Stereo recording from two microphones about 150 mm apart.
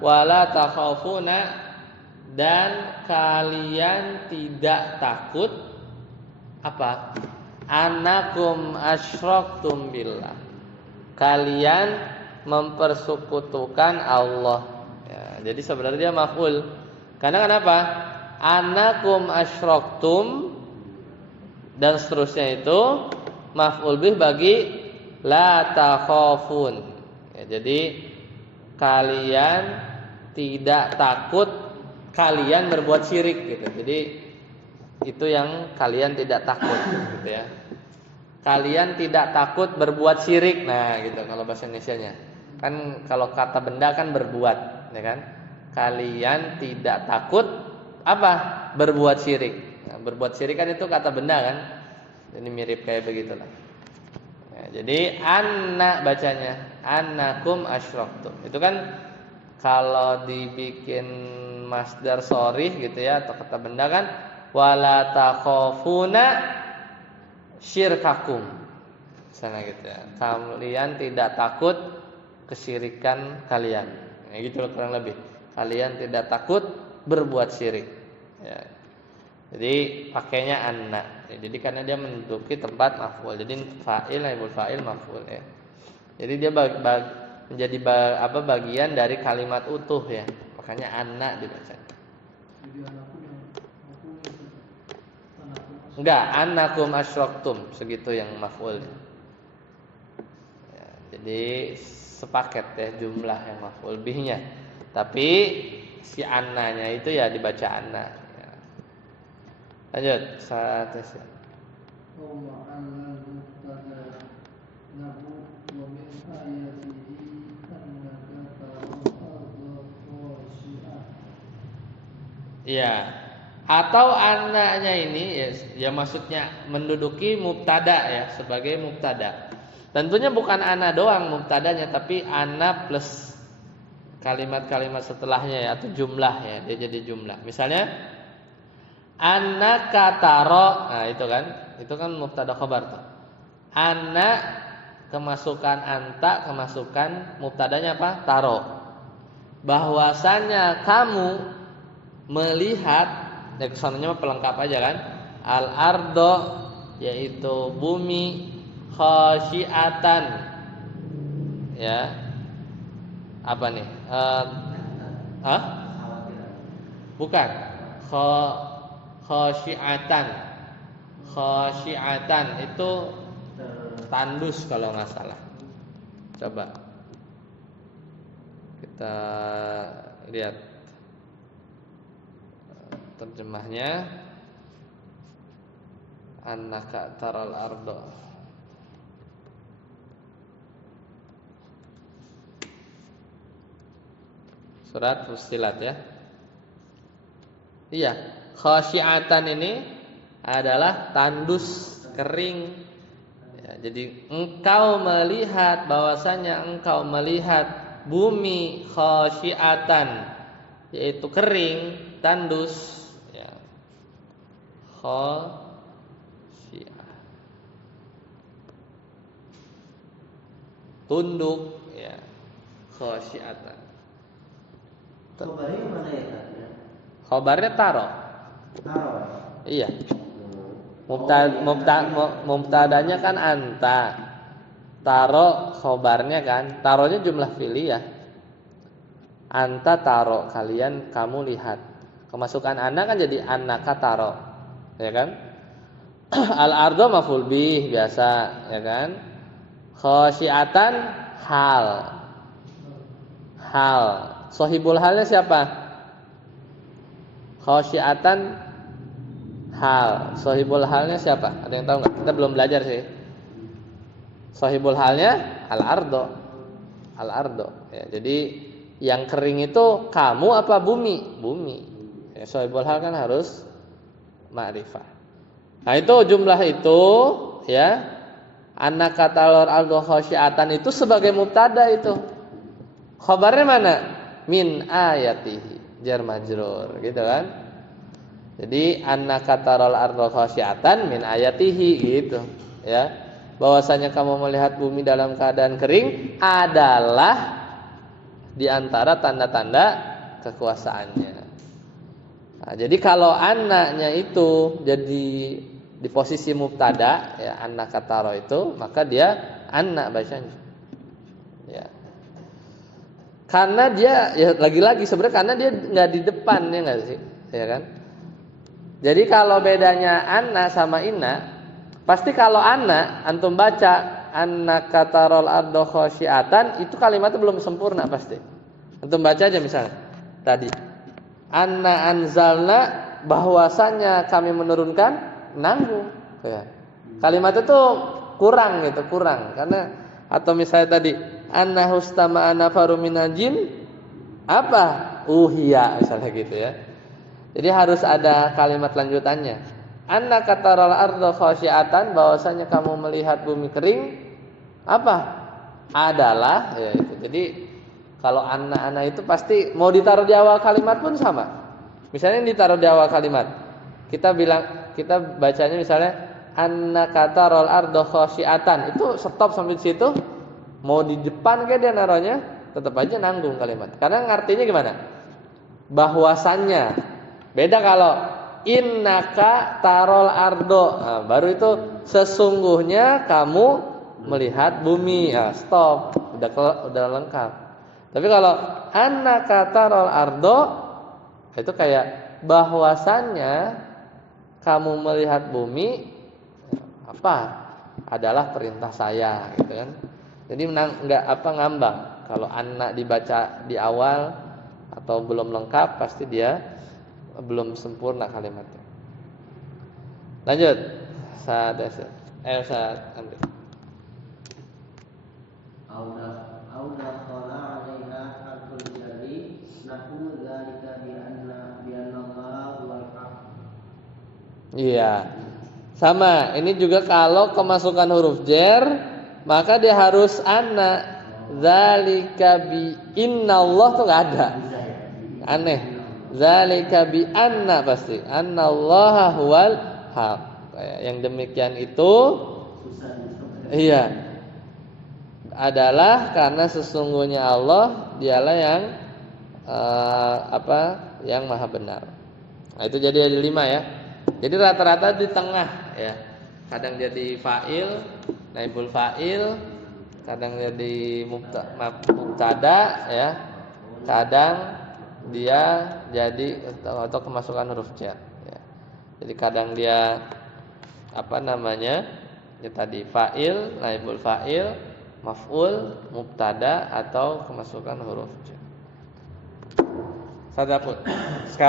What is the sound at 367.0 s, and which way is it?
A man's voice, 40° left (ahead or behind).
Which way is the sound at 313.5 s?
25° left (ahead or behind).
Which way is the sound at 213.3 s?
40° left (ahead or behind).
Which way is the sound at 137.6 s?
50° left (ahead or behind).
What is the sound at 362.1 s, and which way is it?
A man's voice, 45° left (ahead or behind).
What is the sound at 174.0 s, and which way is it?
A man's voice, 50° left (ahead or behind).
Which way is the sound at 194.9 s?
35° left (ahead or behind).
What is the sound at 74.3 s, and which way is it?
A man's voice, 55° left (ahead or behind).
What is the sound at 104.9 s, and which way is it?
A man's voice, 35° left (ahead or behind).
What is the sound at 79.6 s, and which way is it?
A man's voice, 50° left (ahead or behind).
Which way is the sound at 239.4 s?
25° left (ahead or behind).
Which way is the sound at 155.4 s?
50° left (ahead or behind).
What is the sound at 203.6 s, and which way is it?
A man's voice, 45° left (ahead or behind).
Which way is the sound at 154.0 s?
50° left (ahead or behind).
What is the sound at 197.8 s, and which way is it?
A man's voice, 40° left (ahead or behind).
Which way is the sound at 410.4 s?
40° left (ahead or behind).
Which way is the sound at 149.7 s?
55° left (ahead or behind).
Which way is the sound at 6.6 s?
65° left (ahead or behind).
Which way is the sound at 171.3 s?
50° left (ahead or behind).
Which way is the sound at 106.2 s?
60° left (ahead or behind).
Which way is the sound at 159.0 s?
45° left (ahead or behind).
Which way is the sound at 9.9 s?
55° left (ahead or behind).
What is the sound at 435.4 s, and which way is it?
A man's voice, 30° left (ahead or behind).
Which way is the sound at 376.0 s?
35° left (ahead or behind).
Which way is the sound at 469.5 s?
45° left (ahead or behind).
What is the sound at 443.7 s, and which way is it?
A man's voice, 30° left (ahead or behind).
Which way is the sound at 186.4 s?
40° left (ahead or behind).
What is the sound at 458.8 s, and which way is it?
Mantra, 40° left (ahead or behind).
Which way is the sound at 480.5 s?
45° left (ahead or behind).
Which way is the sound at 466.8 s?
35° left (ahead or behind).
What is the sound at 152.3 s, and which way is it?
A man's voice, 65° left (ahead or behind).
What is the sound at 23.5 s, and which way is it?
A man's voice, 45° left (ahead or behind).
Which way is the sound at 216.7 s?
40° left (ahead or behind).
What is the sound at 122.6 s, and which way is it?
A man's voice, 55° left (ahead or behind).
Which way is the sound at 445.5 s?
30° left (ahead or behind).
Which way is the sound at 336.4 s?
25° left (ahead or behind).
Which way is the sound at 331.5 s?
35° left (ahead or behind).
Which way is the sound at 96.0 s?
50° left (ahead or behind).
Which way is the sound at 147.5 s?
50° left (ahead or behind).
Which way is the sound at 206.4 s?
40° left (ahead or behind).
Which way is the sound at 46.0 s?
45° left (ahead or behind).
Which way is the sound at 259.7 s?
25° left (ahead or behind).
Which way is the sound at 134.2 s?
60° left (ahead or behind).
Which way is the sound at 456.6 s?
70° left (ahead or behind).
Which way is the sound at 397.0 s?
30° left (ahead or behind).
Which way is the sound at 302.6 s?
25° left (ahead or behind).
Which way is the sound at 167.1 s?
50° left (ahead or behind).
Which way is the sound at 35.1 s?
40° left (ahead or behind).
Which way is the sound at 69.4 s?
45° left (ahead or behind).